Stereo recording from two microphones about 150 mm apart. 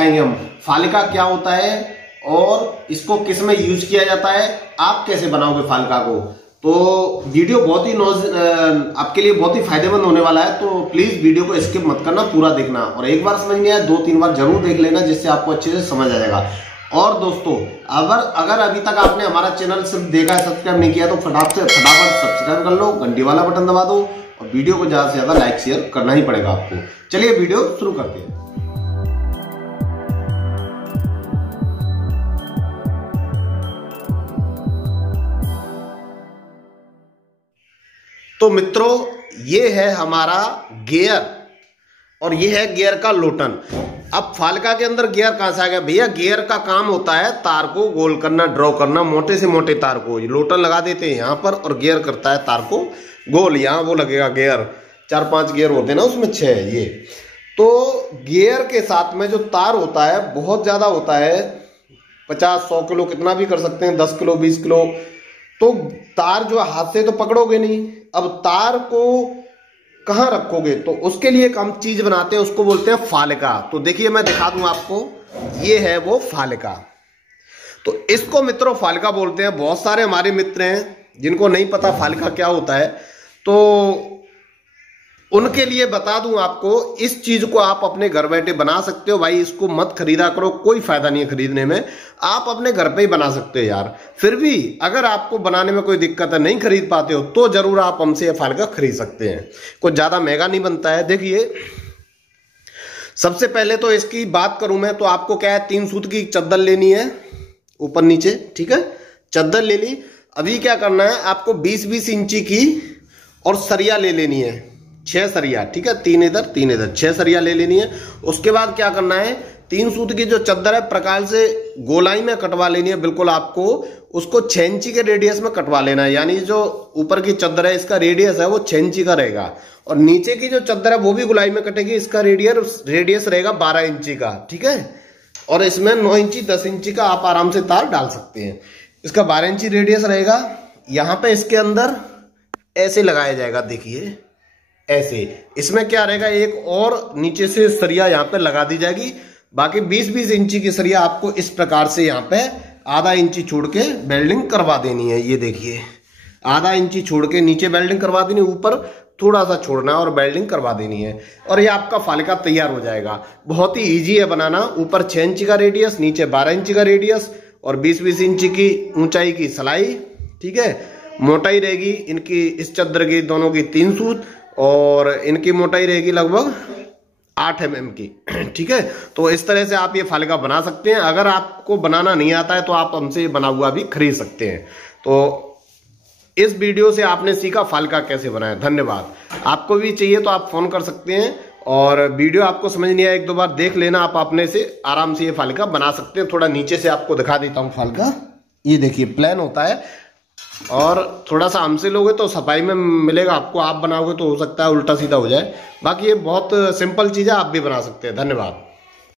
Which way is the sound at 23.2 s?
5° right (ahead or behind).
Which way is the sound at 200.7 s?
10° right (ahead or behind).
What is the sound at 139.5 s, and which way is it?
A man's voice, 5° right (ahead or behind).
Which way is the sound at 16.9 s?
10° right (ahead or behind).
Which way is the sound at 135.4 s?
35° right (ahead or behind).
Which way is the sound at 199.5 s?
10° left (ahead or behind).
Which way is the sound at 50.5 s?
Centre (ahead or behind).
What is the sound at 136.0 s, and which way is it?
A man's voice, 5° right (ahead or behind).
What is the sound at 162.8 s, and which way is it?
Speech, 10° right (ahead or behind).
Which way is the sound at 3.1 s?
10° right (ahead or behind).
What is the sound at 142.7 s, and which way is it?
A man's voice, 5° left (ahead or behind).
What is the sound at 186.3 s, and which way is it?
A man's voice, 10° right (ahead or behind).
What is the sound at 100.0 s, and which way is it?
Speech, 10° right (ahead or behind).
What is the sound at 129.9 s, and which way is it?
A man's voice, 25° right (ahead or behind).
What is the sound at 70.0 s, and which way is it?
Speech, 5° right (ahead or behind).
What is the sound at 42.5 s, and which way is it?
A man's voice, centre (ahead or behind).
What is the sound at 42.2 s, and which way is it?
A man's voice, 15° right (ahead or behind).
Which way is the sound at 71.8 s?
35° right (ahead or behind).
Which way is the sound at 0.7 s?
10° right (ahead or behind).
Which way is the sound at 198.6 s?
40° left (ahead or behind).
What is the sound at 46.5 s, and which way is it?
Speech, centre (ahead or behind).